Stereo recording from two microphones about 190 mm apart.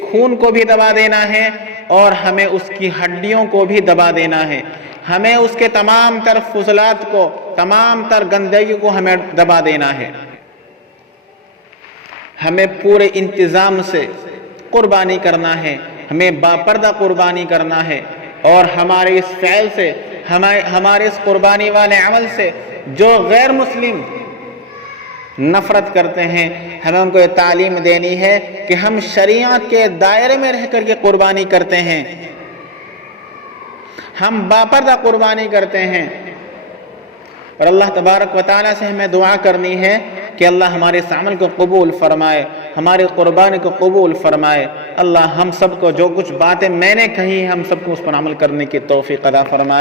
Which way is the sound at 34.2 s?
60° right (ahead or behind).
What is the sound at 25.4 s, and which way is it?
A man's voice, 60° right (ahead or behind).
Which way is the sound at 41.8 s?
65° right (ahead or behind).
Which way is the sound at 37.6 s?
60° right (ahead or behind).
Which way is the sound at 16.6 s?
60° right (ahead or behind).